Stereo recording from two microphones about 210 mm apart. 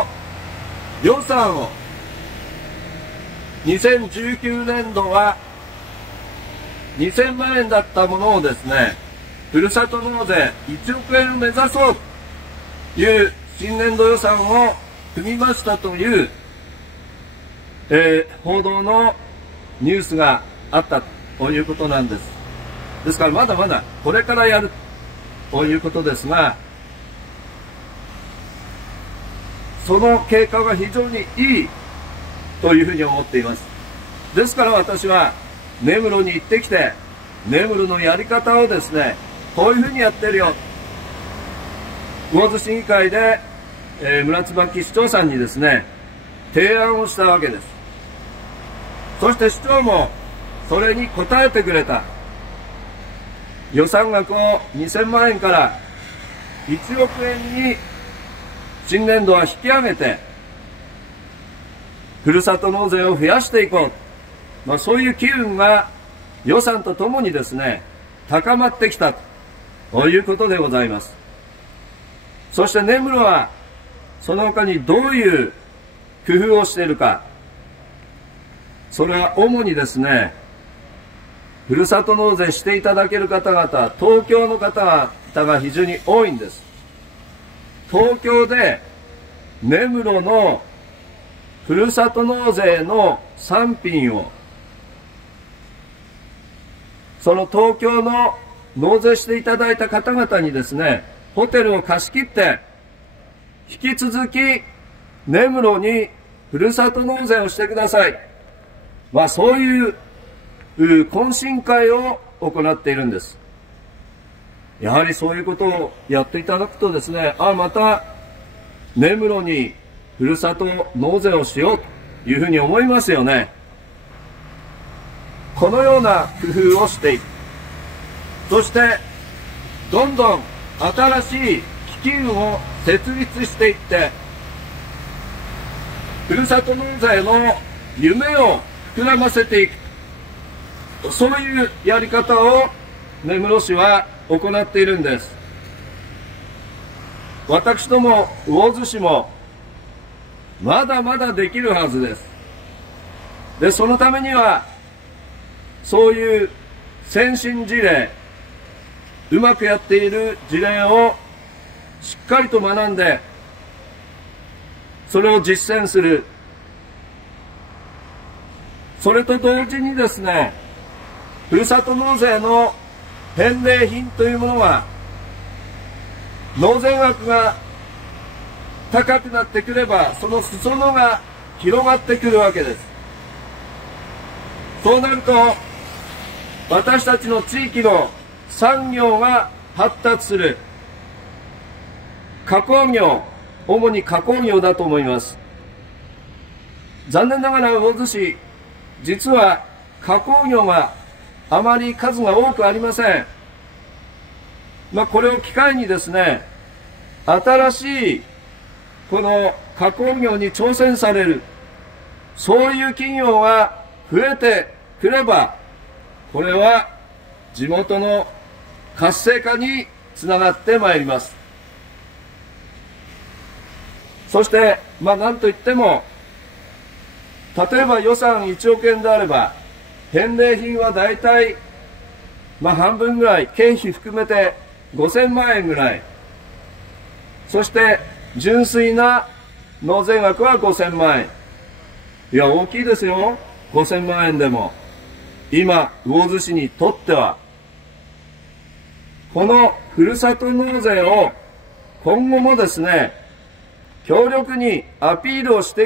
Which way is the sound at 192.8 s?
10° right (ahead or behind).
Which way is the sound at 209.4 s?
60° right (ahead or behind).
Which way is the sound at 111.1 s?
10° right (ahead or behind).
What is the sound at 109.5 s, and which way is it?
A man's voice, 10° right (ahead or behind).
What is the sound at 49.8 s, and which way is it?
Speech, 45° right (ahead or behind).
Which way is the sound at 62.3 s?
10° right (ahead or behind).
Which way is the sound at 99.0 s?
10° right (ahead or behind).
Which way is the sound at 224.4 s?
10° right (ahead or behind).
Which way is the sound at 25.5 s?
40° right (ahead or behind).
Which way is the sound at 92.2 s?
40° right (ahead or behind).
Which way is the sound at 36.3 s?
10° right (ahead or behind).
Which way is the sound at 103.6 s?
10° right (ahead or behind).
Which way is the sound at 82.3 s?
10° right (ahead or behind).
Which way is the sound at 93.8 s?
10° right (ahead or behind).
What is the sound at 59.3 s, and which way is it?
A man's voice, 10° right (ahead or behind).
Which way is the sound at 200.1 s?
50° right (ahead or behind).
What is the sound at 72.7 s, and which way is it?
Speech, 10° right (ahead or behind).